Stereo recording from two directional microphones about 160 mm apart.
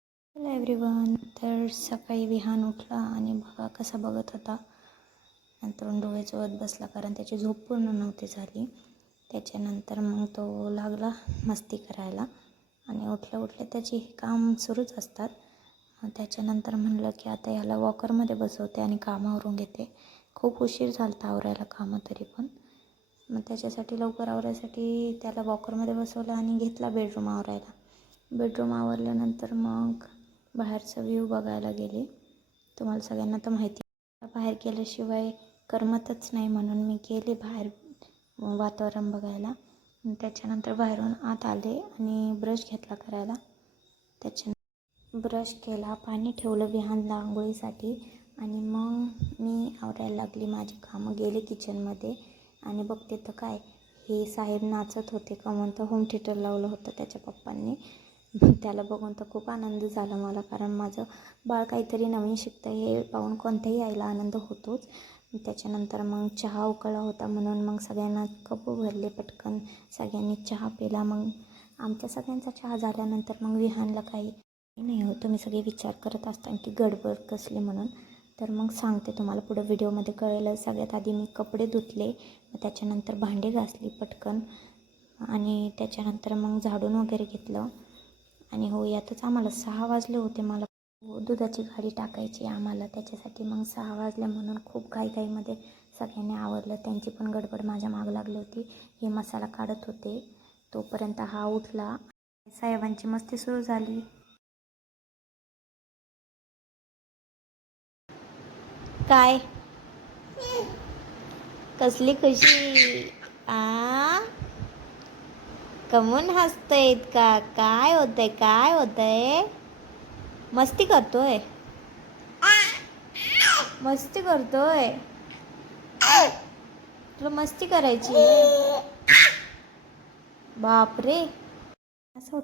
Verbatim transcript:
Hello everyone. तर सकाळी विहान उठला आणि बघा कसा बघत होता. नंतर डोळे चोळत बसला कारण त्याची झोप पूर्ण नव्हती झाली. त्याच्यानंतर मग तो लागला मस्ती करायला आणि उठल्या उठल्या त्याची काम सुरूच असतात. त्याच्यानंतर म्हणलं की आता याला वॉकरमध्ये बसवते आणि कामावरून घेते. खूप उशीर झाला आवरायला कामं तरी पण. मग त्याच्यासाठी लवकर आवरायसाठी त्याला वॉकरमध्ये बसवलं आणि घेतला बेडरूम आवरायला. बेडरूम आवरल्यानंतर मग बाहेरचा व्ह्यू बघायला गेले. तुम्हाला सगळ्यांना तर माहिती बाहेर गेल्याशिवाय करमतच नाही, म्हणून मी गेले बाहेर वातावरण बघायला. त्याच्यानंतर बाहेरून आत आले आणि ब्रश घेतला करायला. त्याच्यानंतर ब्रश केला, पाणी ठेवलं विहानला आंघोळीसाठी आणि मग मी आवरायला लागली माझी कामं. गेले किचनमध्ये आणि बघते तर काय हे साहेब नाचत होते का म्हणतं होम थिएटर लावलं होतं त्याच्या पप्पांनी. त्याला बघून तर खूप आनंद झाला मला, कारण माझं बाळ काहीतरी नवीन शिकतं हे पाहून कोणत्याही आईला आनंद होतोच. त्याच्यानंतर मग चहा उकळला होता म्हणून मग सगळ्यांना कप भरले, पटकन सगळ्यांनी चहा पिला. मग आमच्या सगळ्यांचा चहा झाल्यानंतर मग विहानला काही नाही हो. तुम्ही सगळे विचार करत असता की गडबड कसली म्हणून, तर मग सांगते तुम्हाला पुढे व्हिडिओमध्ये कळेल. सगळ्यात आधी मी कपडे धुतले, त्याच्यानंतर भांडे घासली पटकन आणि त्याच्यानंतर मग झाडून वगैरे घेतलं. आणि हो यातच आम्हाला सहा वाजले होते. मला दुधाची गाडी टाकायची आम्हाला, त्याच्यासाठी मग सहा वाजले म्हणून खूप घाईघाईमध्ये सगळ्यांनी आवरलं. त्यांची पण गडबड माझ्या मागं लागली होती. हे मसाला काढत होते तोपर्यंत हा उठला. साहेबांची मस्ती सुरू झाली. काय कसली खुशी आ कमून हसतोय का? काय होतंय काय होतंय? मस्ती करतोय मस्ती करतोय तुला मस्ती करायची? बापरे असं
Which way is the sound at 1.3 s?
35° right (ahead or behind).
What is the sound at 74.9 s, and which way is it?
A woman's voice, 40° right (ahead or behind).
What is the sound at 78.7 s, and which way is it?
A woman's voice, 25° right (ahead or behind).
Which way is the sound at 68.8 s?
20° right (ahead or behind).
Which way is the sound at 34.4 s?
35° right (ahead or behind).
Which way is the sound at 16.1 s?
25° right (ahead or behind).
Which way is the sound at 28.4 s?
15° right (ahead or behind).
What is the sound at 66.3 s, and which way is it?
A woman's voice, 20° right (ahead or behind).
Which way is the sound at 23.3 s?
15° right (ahead or behind).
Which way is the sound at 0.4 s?
40° right (ahead or behind).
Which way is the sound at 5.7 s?
25° right (ahead or behind).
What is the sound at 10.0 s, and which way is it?
A woman's voice, 10° right (ahead or behind).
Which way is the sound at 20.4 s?
30° right (ahead or behind).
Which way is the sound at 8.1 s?
25° right (ahead or behind).